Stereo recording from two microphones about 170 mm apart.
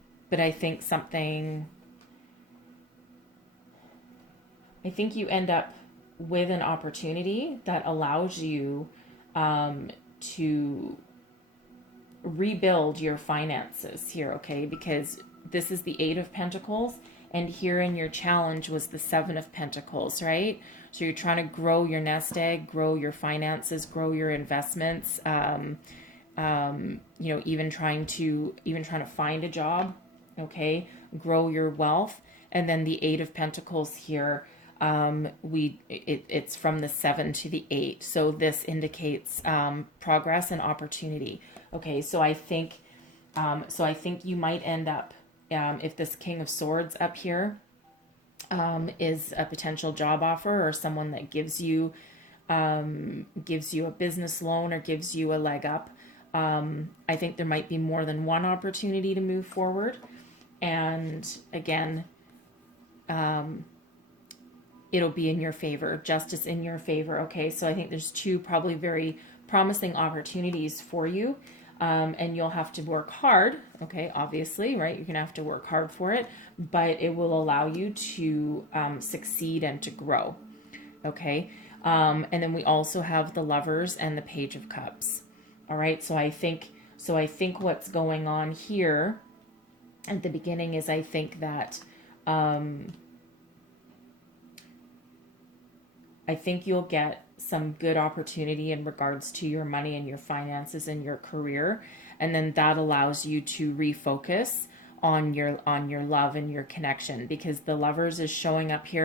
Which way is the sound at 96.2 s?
45° left (ahead or behind).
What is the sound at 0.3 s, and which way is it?
Speech, 50° left (ahead or behind).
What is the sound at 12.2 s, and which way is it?
Speech, 45° left (ahead or behind).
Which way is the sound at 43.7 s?
50° left (ahead or behind).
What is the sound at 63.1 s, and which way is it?
Speech, 50° left (ahead or behind).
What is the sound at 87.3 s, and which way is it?
A woman's voice, 45° left (ahead or behind).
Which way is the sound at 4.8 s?
45° left (ahead or behind).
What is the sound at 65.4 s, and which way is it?
Speech, 50° left (ahead or behind).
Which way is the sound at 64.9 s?
50° left (ahead or behind).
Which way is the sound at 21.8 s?
50° left (ahead or behind).